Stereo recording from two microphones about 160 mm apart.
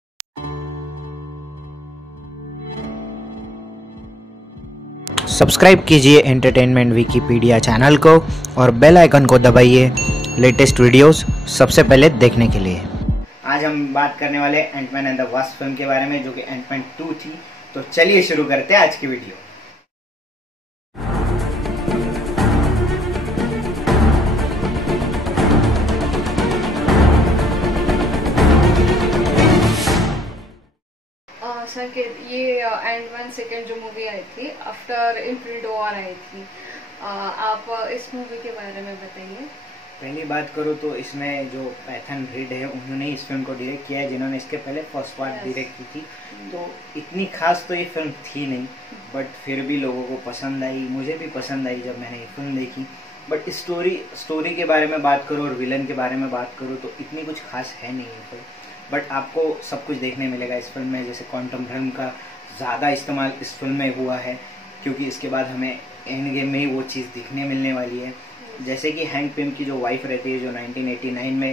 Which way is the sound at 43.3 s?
15° left (ahead or behind).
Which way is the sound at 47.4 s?
20° left (ahead or behind).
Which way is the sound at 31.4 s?
15° right (ahead or behind).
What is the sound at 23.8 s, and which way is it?
Music, centre (ahead or behind).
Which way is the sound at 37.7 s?
10° right (ahead or behind).